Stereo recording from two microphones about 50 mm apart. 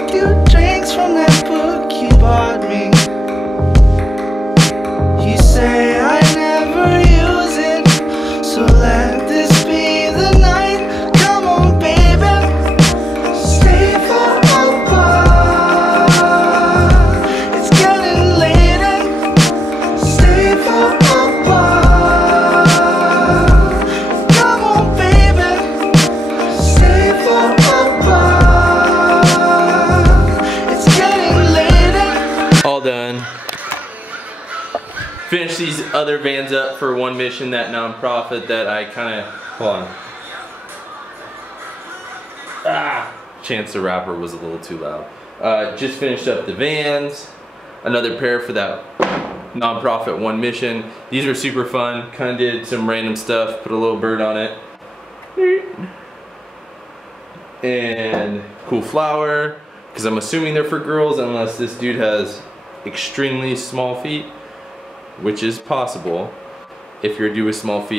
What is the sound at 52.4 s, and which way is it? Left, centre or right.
Speech, centre.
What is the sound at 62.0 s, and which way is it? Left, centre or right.
Speech, centre.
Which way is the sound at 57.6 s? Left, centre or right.
Right.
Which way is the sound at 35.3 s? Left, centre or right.
Centre.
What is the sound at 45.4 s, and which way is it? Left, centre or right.
Speech, centre.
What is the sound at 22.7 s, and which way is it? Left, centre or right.
Music, centre.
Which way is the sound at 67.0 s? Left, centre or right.
Centre.